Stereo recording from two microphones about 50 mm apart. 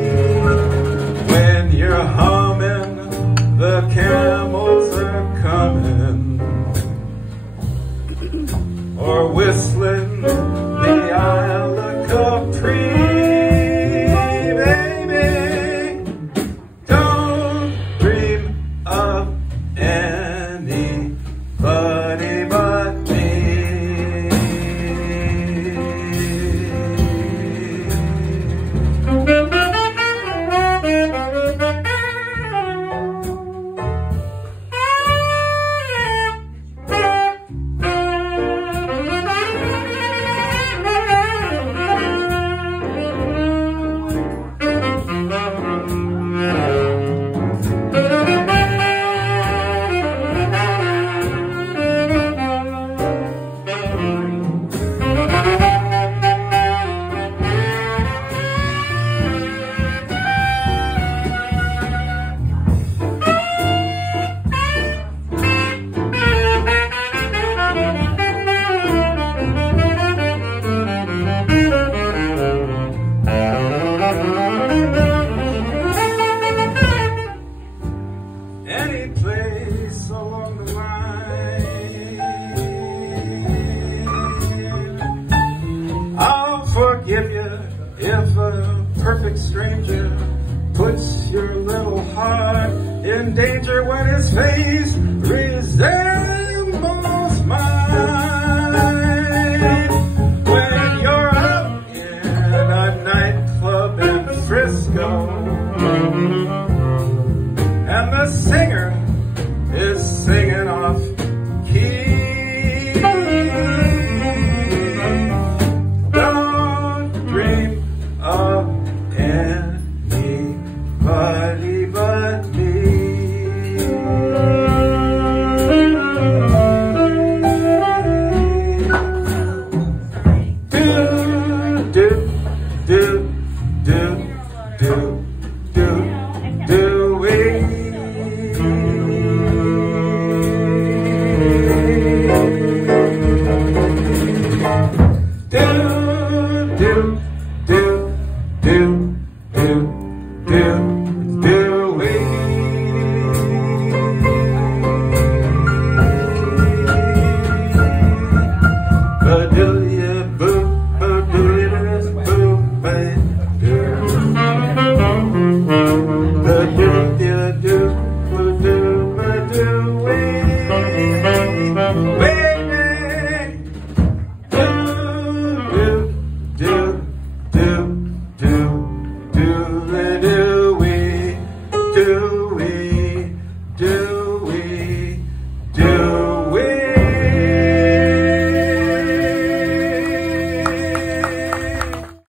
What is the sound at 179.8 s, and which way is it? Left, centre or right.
Music, right.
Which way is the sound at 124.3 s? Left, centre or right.
Right.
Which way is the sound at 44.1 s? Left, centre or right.
Left.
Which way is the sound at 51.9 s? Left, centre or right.
Right.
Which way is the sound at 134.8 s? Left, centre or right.
Right.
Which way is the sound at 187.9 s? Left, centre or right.
Right.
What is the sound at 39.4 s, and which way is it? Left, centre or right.
Brass instrument, left.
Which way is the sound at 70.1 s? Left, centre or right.
Left.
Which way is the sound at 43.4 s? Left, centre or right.
Left.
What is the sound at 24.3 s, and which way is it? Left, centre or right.
Music, left.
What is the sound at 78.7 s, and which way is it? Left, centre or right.
Music, left.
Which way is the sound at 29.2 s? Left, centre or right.
Right.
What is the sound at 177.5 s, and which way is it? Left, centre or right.
Music, right.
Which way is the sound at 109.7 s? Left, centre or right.
Right.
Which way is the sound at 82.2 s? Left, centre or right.
Right.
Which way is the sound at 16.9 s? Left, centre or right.
Left.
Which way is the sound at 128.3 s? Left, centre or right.
Right.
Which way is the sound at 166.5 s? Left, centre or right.
Right.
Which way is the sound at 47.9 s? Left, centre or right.
Left.